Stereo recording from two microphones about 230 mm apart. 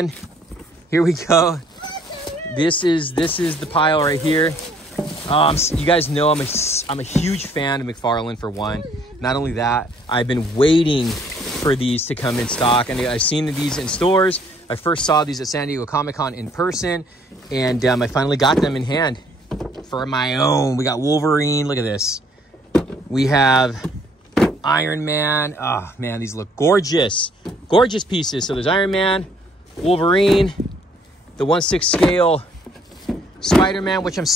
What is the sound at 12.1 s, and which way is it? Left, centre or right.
Speech, centre.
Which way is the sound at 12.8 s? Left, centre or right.
Centre.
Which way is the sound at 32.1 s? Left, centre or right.
Left.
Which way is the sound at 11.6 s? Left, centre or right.
Left.